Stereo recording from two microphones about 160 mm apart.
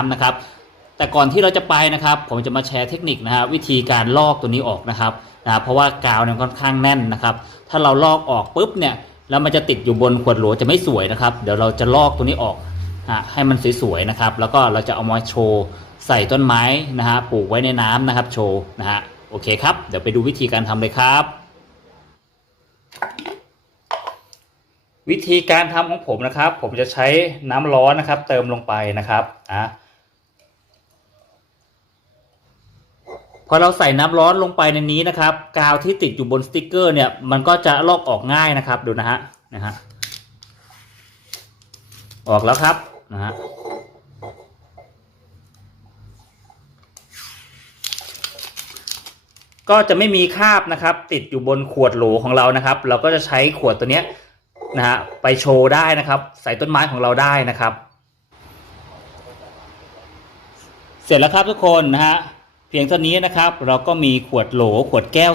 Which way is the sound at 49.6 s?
20° left (ahead or behind).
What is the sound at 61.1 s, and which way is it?
A man's voice, 40° left (ahead or behind).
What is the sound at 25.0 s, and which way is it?
Speech, 10° left (ahead or behind).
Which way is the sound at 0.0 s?
30° left (ahead or behind).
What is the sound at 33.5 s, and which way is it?
Speech, 25° left (ahead or behind).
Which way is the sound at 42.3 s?
25° left (ahead or behind).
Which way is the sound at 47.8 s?
15° left (ahead or behind).